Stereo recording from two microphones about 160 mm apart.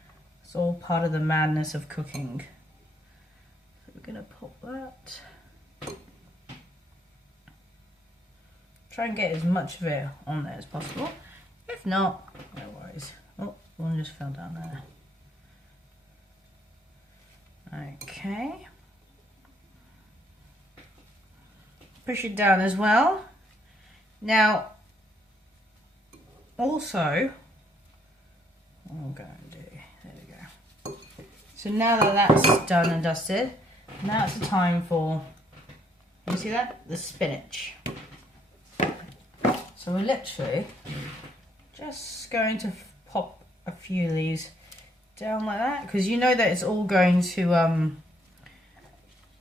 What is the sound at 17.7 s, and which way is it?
Cutlery, centre (ahead or behind).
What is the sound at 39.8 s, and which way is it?
Speech, 30° left (ahead or behind).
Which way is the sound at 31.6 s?
15° right (ahead or behind).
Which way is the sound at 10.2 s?
Centre (ahead or behind).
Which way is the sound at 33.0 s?
Centre (ahead or behind).